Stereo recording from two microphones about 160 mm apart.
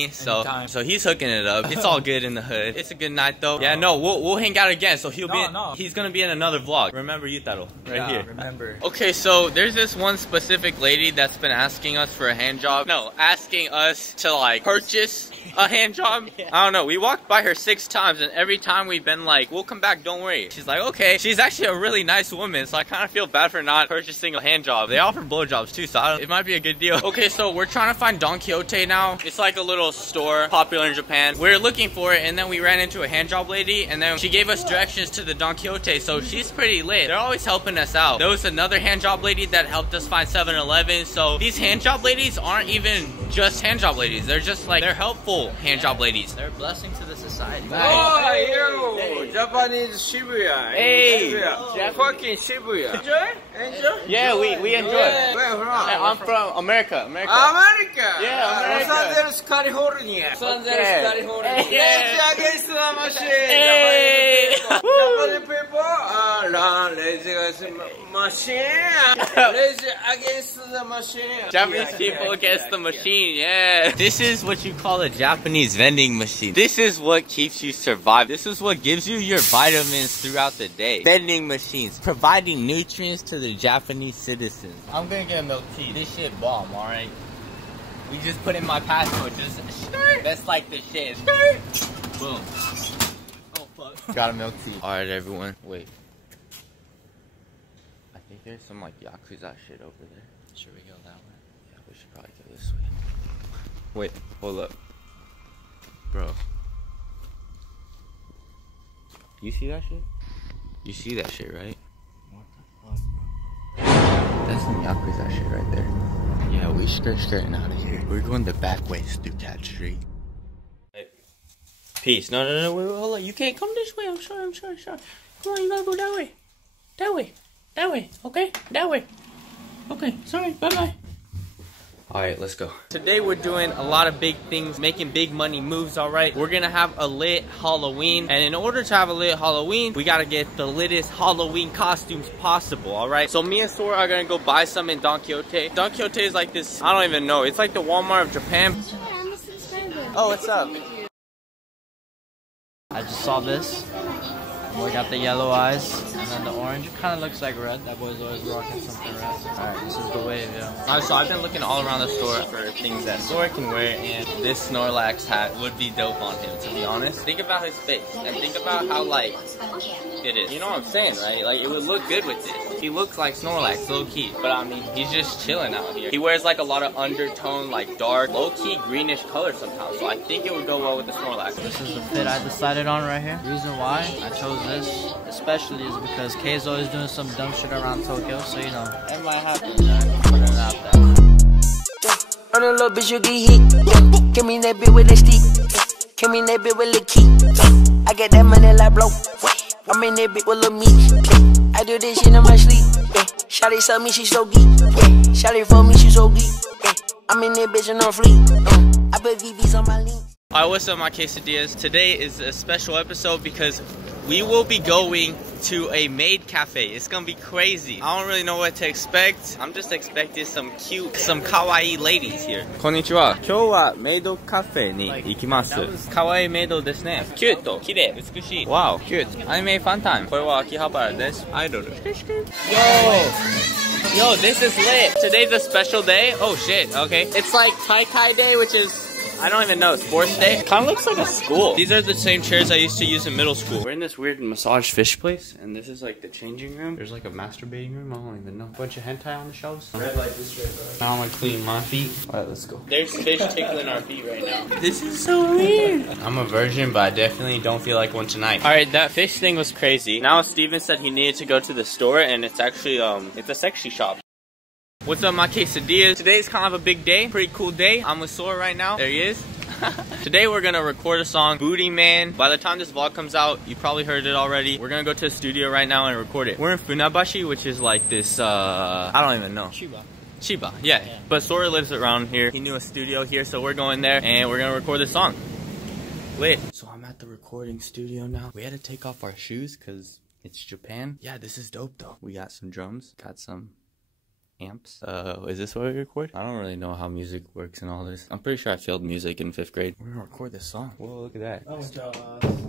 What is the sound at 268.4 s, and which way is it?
Speech, 5° left (ahead or behind).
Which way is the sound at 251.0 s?
20° left (ahead or behind).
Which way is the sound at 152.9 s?
Centre (ahead or behind).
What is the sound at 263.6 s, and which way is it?
Speech, 10° left (ahead or behind).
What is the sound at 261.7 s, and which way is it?
Speech, 20° right (ahead or behind).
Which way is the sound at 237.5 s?
25° left (ahead or behind).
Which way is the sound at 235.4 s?
Centre (ahead or behind).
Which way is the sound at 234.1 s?
15° right (ahead or behind).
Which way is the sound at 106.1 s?
Centre (ahead or behind).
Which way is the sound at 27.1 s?
5° right (ahead or behind).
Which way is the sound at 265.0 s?
10° right (ahead or behind).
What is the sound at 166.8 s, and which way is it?
Speech, 15° left (ahead or behind).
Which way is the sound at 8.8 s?
Centre (ahead or behind).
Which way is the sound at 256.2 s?
10° right (ahead or behind).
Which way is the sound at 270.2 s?
5° right (ahead or behind).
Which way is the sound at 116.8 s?
30° left (ahead or behind).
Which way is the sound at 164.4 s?
10° left (ahead or behind).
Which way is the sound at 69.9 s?
35° right (ahead or behind).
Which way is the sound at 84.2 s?
25° left (ahead or behind).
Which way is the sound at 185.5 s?
Centre (ahead or behind).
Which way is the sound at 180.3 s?
15° left (ahead or behind).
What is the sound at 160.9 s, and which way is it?
A man's voice, 20° left (ahead or behind).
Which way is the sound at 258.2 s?
Centre (ahead or behind).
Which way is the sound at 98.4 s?
10° left (ahead or behind).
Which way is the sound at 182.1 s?
10° left (ahead or behind).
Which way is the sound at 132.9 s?
20° right (ahead or behind).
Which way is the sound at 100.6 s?
30° left (ahead or behind).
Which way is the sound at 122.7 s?
20° right (ahead or behind).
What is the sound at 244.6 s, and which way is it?
Speech, 80° right.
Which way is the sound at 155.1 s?
5° right (ahead or behind).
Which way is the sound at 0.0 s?
Centre (ahead or behind).